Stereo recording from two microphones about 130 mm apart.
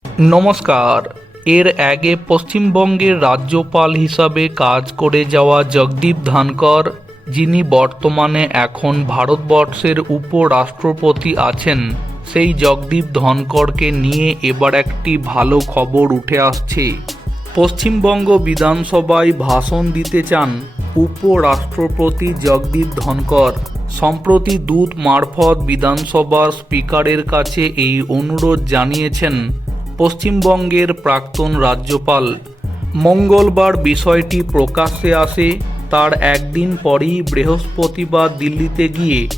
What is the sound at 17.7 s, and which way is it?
Speech, 5° right (ahead or behind).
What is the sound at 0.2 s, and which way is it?
Speech, 5° right (ahead or behind).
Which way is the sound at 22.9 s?
Centre (ahead or behind).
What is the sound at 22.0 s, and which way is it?
Speech, 20° right (ahead or behind).